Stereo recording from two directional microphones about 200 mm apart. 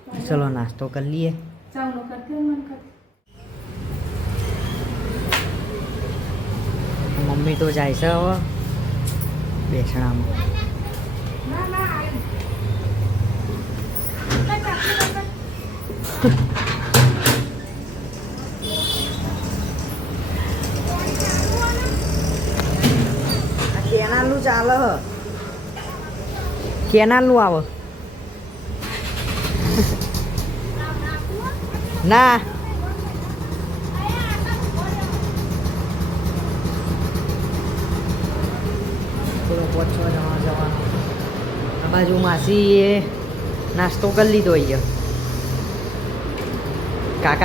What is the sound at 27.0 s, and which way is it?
Speech, 5° left (ahead or behind).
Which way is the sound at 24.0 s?
15° right (ahead or behind).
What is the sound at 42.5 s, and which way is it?
Speech, centre (ahead or behind).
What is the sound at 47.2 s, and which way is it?
Vehicle, centre (ahead or behind).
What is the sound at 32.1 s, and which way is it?
Speech, centre (ahead or behind).